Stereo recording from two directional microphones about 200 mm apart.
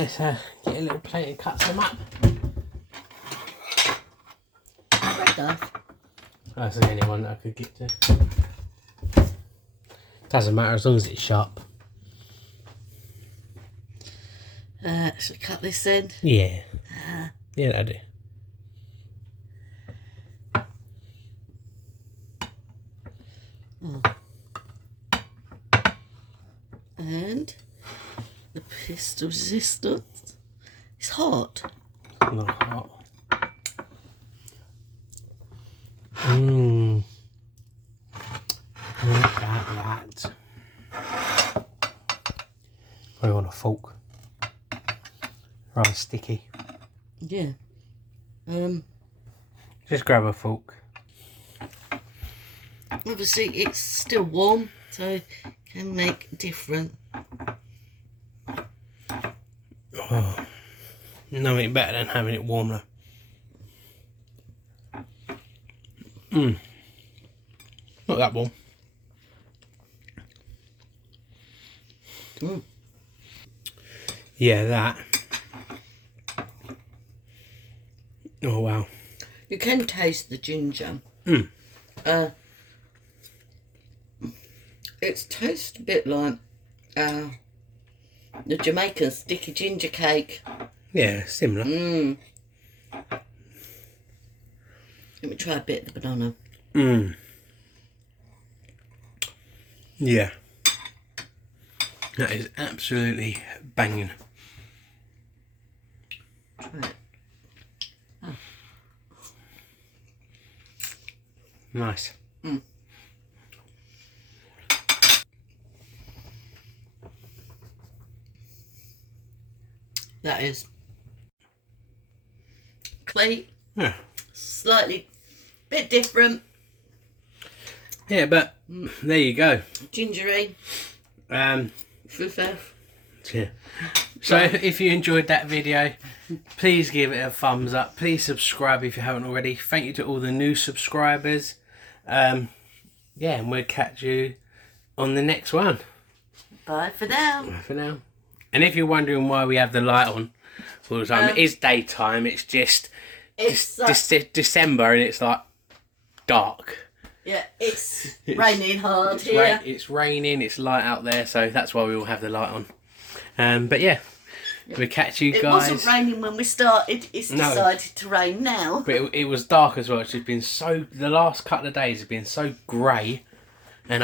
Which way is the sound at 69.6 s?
20° right (ahead or behind).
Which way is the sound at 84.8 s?
50° right (ahead or behind).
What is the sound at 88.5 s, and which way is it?
Speech, 50° right (ahead or behind).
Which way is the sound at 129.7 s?
45° right (ahead or behind).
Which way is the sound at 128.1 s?
Centre (ahead or behind).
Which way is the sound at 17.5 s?
30° left (ahead or behind).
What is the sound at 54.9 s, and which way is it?
Speech, 55° right (ahead or behind).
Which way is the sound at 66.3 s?
10° right (ahead or behind).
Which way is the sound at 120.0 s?
50° right (ahead or behind).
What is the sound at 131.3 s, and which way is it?
Speech, 5° right (ahead or behind).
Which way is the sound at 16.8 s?
50° right (ahead or behind).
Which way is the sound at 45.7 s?
15° left (ahead or behind).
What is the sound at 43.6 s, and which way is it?
Speech, 25° left (ahead or behind).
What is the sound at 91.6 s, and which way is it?
Speech, 50° right (ahead or behind).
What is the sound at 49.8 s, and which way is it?
Speech, 15° left (ahead or behind).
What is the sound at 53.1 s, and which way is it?
Speech, 55° right (ahead or behind).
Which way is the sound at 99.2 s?
5° right (ahead or behind).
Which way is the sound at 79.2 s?
55° right (ahead or behind).